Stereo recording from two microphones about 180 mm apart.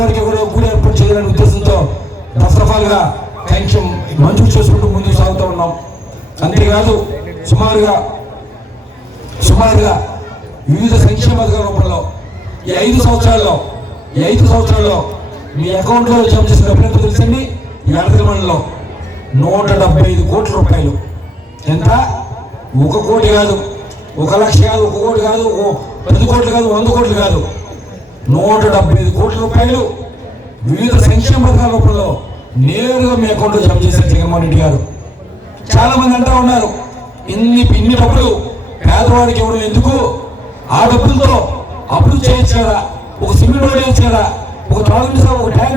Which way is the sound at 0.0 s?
15° left (ahead or behind).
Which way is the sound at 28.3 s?
15° left (ahead or behind).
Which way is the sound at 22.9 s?
15° left (ahead or behind).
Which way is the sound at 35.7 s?
10° left (ahead or behind).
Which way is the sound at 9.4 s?
15° left (ahead or behind).